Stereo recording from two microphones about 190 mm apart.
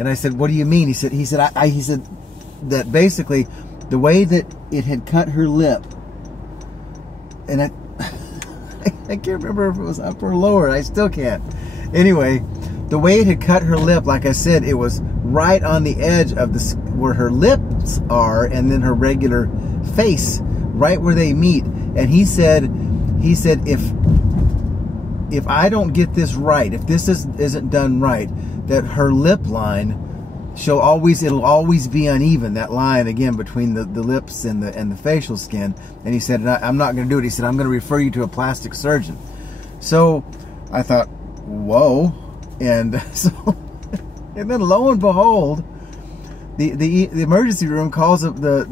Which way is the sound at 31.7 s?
40° left (ahead or behind).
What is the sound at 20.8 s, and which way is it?
Speech, 40° left (ahead or behind).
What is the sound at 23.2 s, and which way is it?
Speech, 40° left (ahead or behind).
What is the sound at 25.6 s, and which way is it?
Speech, 40° left (ahead or behind).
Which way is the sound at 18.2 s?
40° left (ahead or behind).